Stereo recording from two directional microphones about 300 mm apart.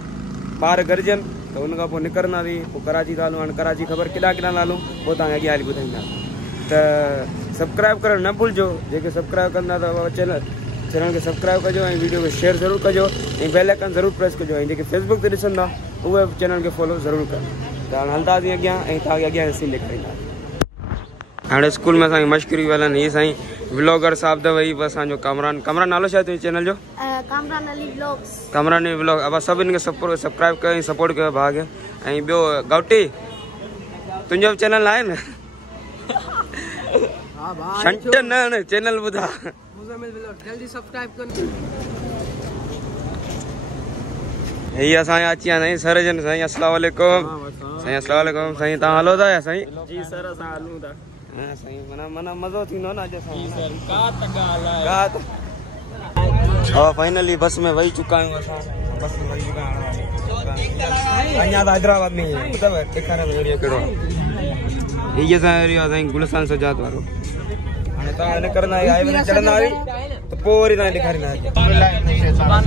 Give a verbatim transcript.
बार गर्जन तो उनका पोइ निकरंदासीं पोइ कराची था हलूं। हाणे कराची ख़बर केॾा केॾा हलूं पोइ तव्हांखे अॻियां हली ॿुधाईंदा। त सब्सक्राइब करणु न भुलिजो। जेके सब्सक्राइब कंदा अथव चैनल चैनल खे सब्सक्राइब कजो ऐं वीडियो खे शेयर ज़रूरु कजो ऐं बेल आइकन ज़रूरु प्रेस कजो ऐं जेके फेसबुक ते ॾिसंदा उहे चैनल खे फॉलो ज़रूरु कयो। त हाणे हलंदासीं अॻियां ऐं तव्हांखे अॻियां सीन ॾेखारींदासीं। हाणे स्कूल में असांखे मश्करी पिया हलनि। हीअ साईं व्लॉगर साहब अथव। हीअ बि असांजो कामरान कामरान नालो छा तुंहिंजे चैनल जो? कामरान अली व्लॉग्स। कामरान अली व्लॉग। अब सभिनी खे सब्सक्राइब कयो ऐं सपोर्ट कयो भाउ खे। ऐं ॿियो गौटी तुंहिंजो बि चैनल आहे न? छंटन न चैनल ॿुधा जल्दी सब्सक्राइब करो। हे असां अची विया साईं सरजन। साईं अस्सलाम वालेकुम। साईं अस्सलाम वालेकुम। साईं तव्हां हलो था साईं? जी सर असां हलूं था। हां साईं मना मना मज़ो थींदो न अॼु असां। जी सर का त ॻाल्हि आहे। हा फाइनली बस में वही चुका आहियूं असां। बस में वही चुका आहियूं। अञा त हैदराबाद में आहियूं। ॿुधायो ॾेखारे एरिया कहिड़ो आहे? हीअ असां एरिया साईं गुलस्तान सजाद वारो। हाणे तव्हां निकिरंदा आहियो चढ़ंदा आहियो त पोइ वरी तव्हां ॾेखारींदा।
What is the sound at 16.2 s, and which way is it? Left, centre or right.
Speech, centre.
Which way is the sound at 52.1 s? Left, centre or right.
Left.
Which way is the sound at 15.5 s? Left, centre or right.
Left.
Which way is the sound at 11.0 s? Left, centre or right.
Centre.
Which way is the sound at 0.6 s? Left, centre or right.
Centre.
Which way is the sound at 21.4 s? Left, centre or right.
Centre.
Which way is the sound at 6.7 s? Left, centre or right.
Centre.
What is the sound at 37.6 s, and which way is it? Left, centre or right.
Speech, centre.